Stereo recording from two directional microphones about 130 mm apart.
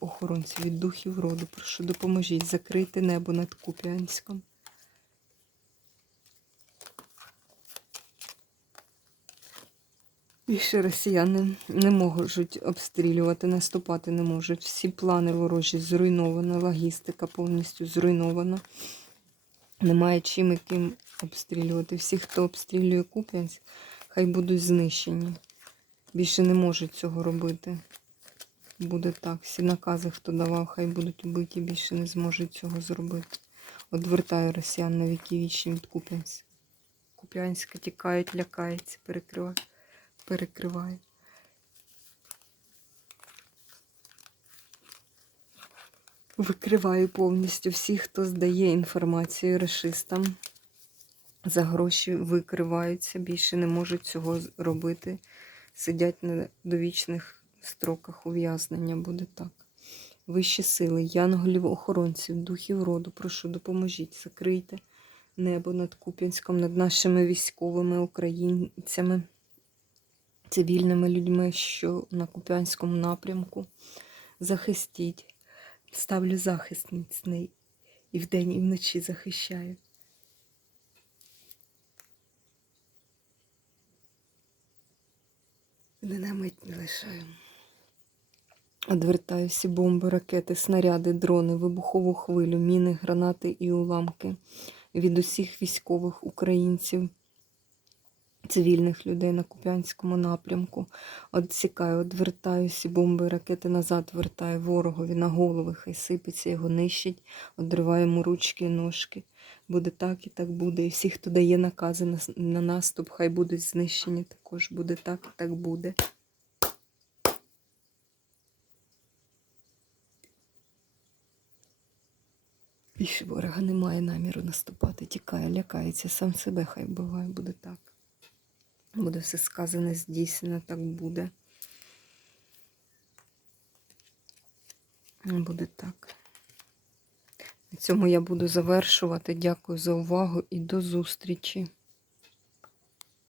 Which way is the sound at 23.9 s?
45° right (ahead or behind).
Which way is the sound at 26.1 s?
55° right (ahead or behind).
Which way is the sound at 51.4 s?
40° right (ahead or behind).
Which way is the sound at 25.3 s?
25° right (ahead or behind).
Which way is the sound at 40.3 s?
30° right (ahead or behind).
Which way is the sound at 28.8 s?
60° right (ahead or behind).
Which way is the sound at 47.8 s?
45° right (ahead or behind).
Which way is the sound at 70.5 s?
55° right (ahead or behind).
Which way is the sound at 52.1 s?
20° right (ahead or behind).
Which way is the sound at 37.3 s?
20° right (ahead or behind).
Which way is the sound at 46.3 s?
50° right (ahead or behind).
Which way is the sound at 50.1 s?
25° right (ahead or behind).